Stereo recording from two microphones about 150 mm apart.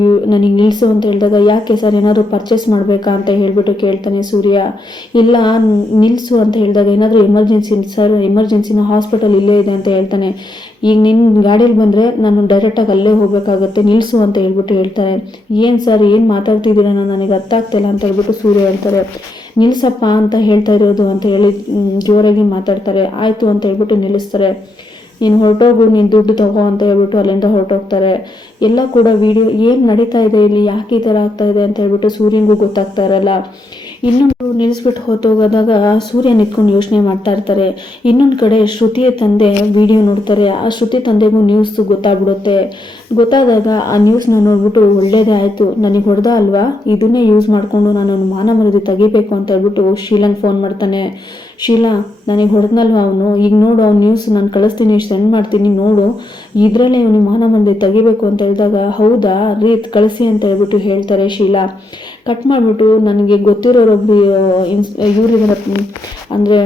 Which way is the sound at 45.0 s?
35° left (ahead or behind).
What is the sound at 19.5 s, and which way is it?
A woman's voice, 30° left (ahead or behind).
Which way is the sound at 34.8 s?
35° left (ahead or behind).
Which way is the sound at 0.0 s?
30° left (ahead or behind).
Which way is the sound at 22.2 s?
30° left (ahead or behind).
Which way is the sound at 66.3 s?
30° left (ahead or behind).